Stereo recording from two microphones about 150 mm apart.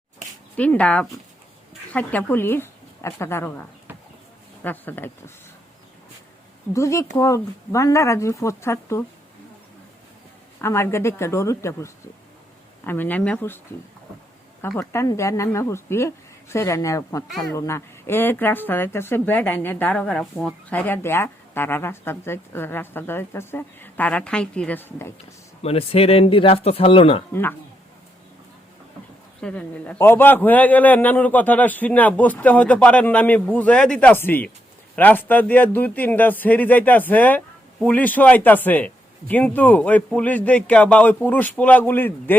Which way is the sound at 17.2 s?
Centre (ahead or behind).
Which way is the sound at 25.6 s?
40° left (ahead or behind).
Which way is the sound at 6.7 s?
20° left (ahead or behind).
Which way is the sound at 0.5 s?
10° left (ahead or behind).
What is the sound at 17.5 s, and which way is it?
Speech, 15° left (ahead or behind).